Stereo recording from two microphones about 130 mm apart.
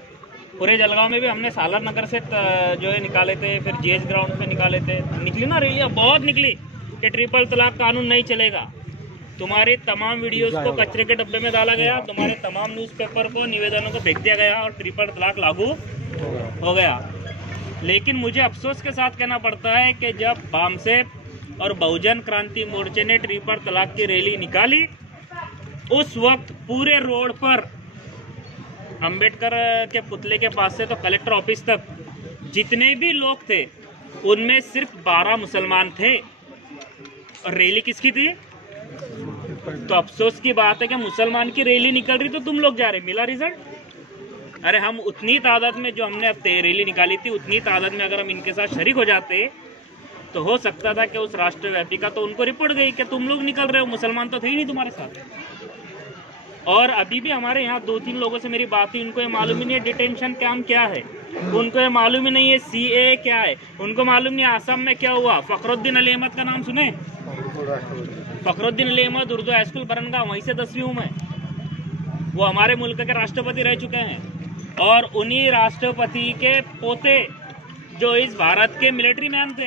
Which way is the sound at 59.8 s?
45° left (ahead or behind).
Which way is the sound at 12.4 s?
85° left.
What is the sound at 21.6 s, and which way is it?
A man's voice, 50° left (ahead or behind).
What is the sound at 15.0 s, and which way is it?
A man's voice, 55° left (ahead or behind).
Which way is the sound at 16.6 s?
45° left (ahead or behind).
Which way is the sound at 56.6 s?
50° left (ahead or behind).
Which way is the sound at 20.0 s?
40° left (ahead or behind).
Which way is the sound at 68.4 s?
45° left (ahead or behind).